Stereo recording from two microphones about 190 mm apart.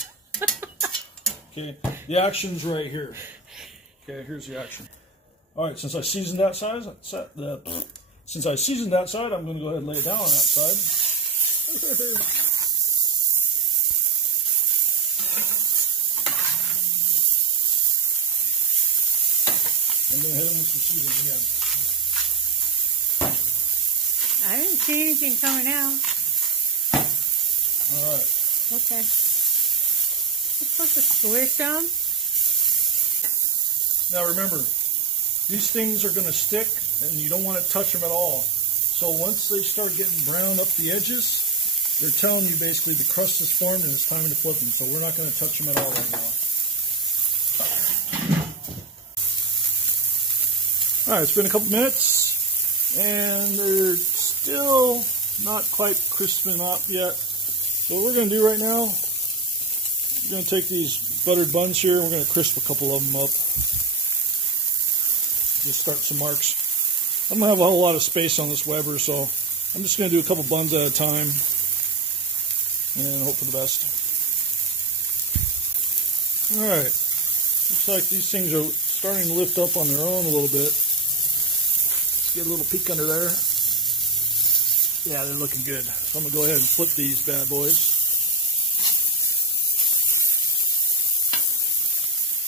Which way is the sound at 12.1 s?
10° left (ahead or behind).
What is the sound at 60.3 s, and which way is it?
Speech, 20° right (ahead or behind).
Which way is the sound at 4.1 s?
Centre (ahead or behind).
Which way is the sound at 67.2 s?
25° right (ahead or behind).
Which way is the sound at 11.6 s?
10° right (ahead or behind).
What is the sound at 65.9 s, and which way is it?
Speech, 15° right (ahead or behind).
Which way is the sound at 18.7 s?
Centre (ahead or behind).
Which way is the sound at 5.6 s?
30° left (ahead or behind).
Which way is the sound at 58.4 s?
20° right (ahead or behind).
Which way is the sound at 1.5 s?
35° left (ahead or behind).